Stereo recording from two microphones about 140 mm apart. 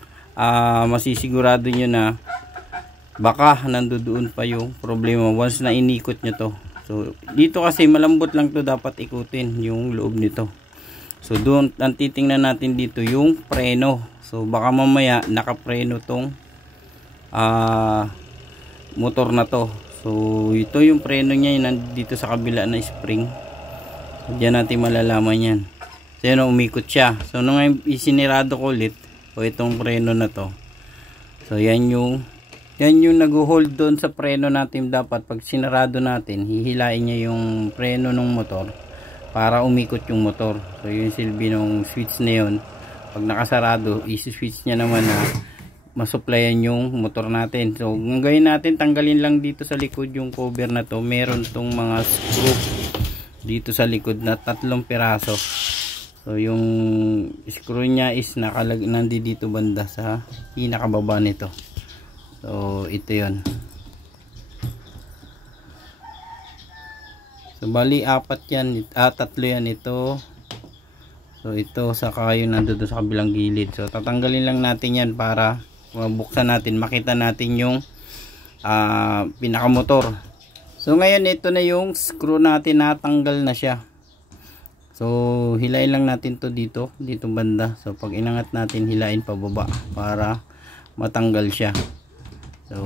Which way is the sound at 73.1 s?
10° left (ahead or behind).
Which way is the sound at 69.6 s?
25° left (ahead or behind).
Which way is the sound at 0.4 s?
10° left (ahead or behind).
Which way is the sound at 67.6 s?
25° left (ahead or behind).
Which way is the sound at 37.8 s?
15° left (ahead or behind).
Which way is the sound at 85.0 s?
20° left (ahead or behind).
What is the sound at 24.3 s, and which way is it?
Speech, 5° left (ahead or behind).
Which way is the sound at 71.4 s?
25° left (ahead or behind).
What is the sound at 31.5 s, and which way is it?
Speech, 5° left (ahead or behind).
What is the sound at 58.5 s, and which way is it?
Speech, 30° left (ahead or behind).